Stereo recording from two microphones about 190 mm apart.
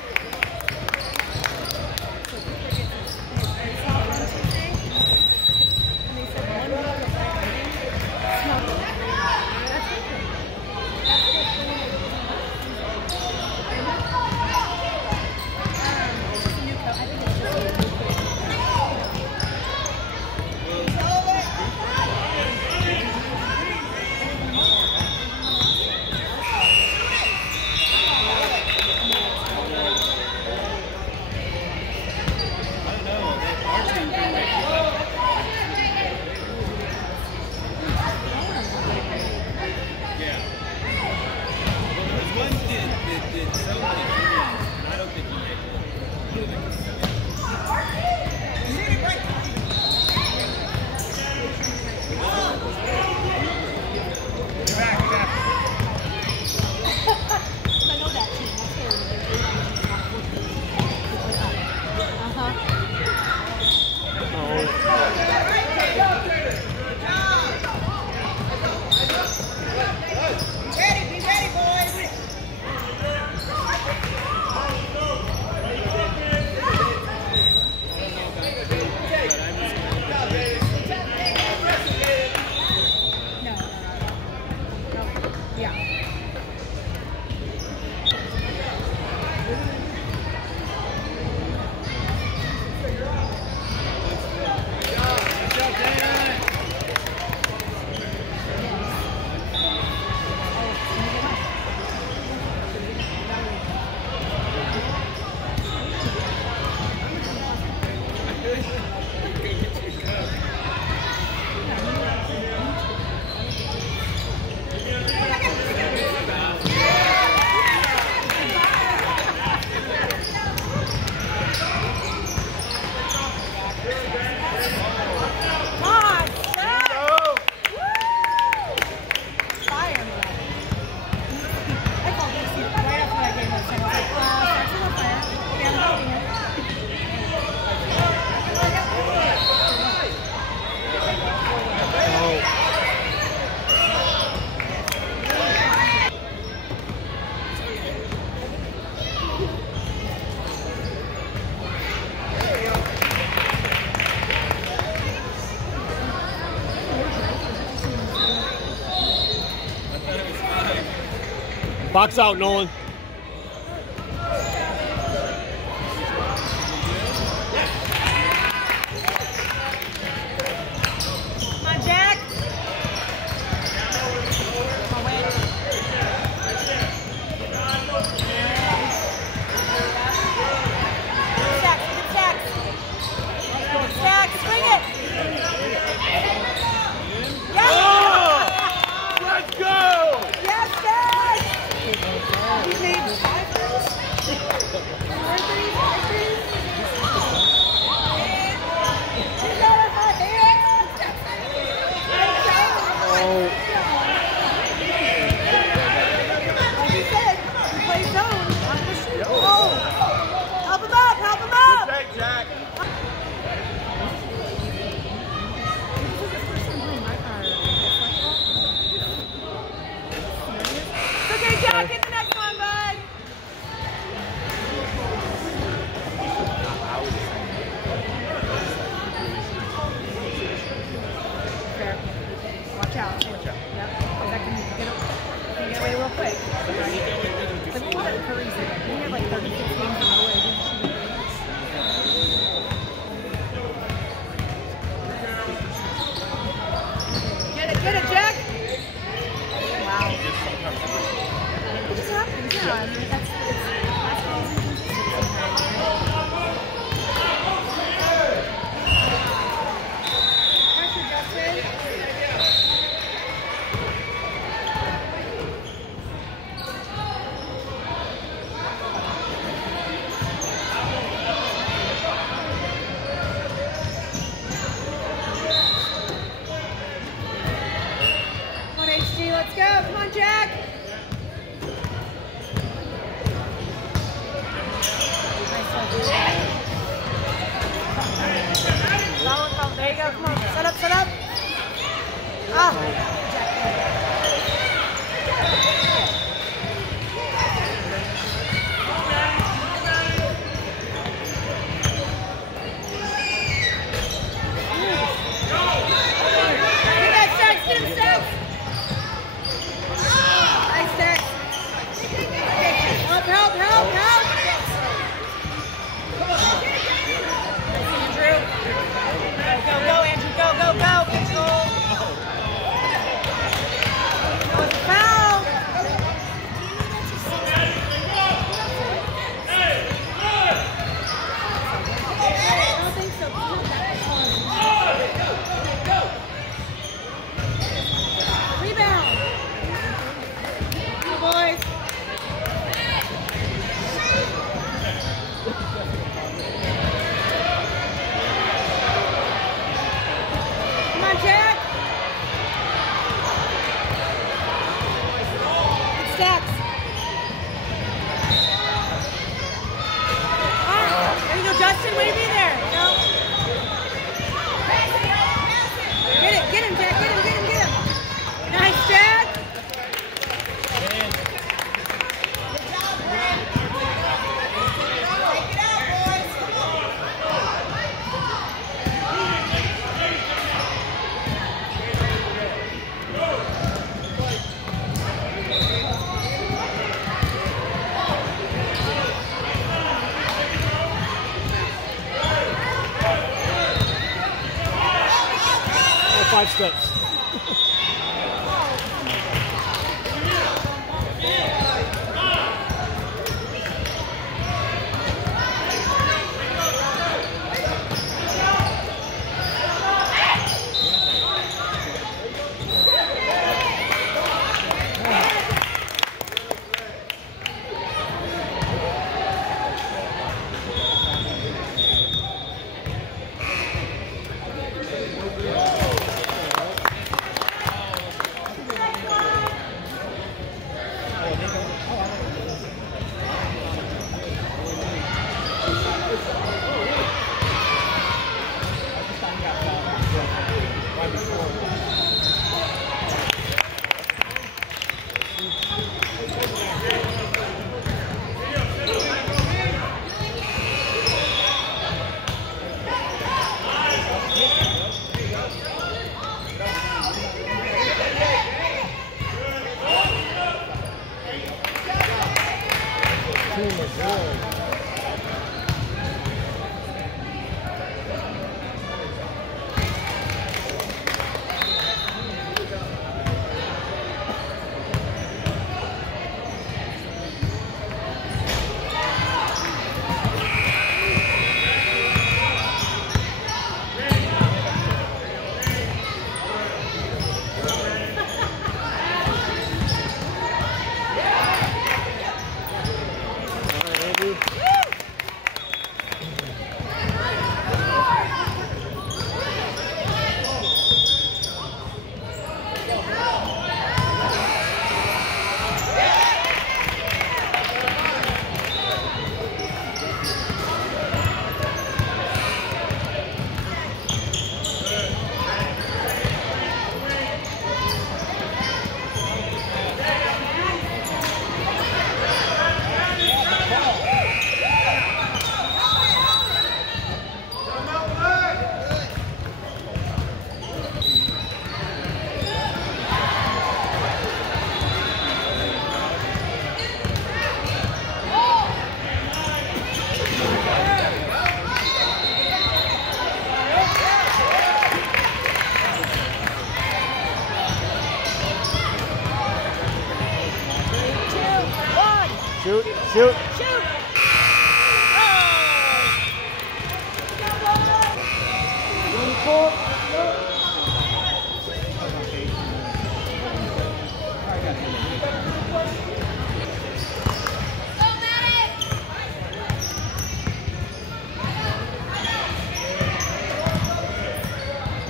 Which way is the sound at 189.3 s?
5° right (ahead or behind).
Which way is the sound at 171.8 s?
65° left (ahead or behind).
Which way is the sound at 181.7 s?
20° left (ahead or behind).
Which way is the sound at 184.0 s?
20° left (ahead or behind).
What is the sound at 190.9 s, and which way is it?
Run, 15° left (ahead or behind).